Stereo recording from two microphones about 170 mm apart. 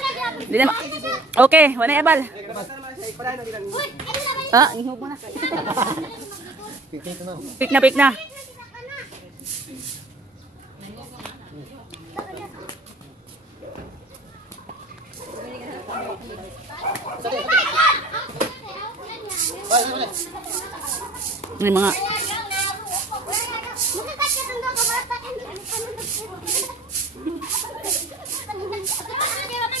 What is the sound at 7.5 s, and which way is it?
Speech, 10° right (ahead or behind).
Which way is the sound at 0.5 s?
10° right (ahead or behind).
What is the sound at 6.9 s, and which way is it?
Speech, 30° right (ahead or behind).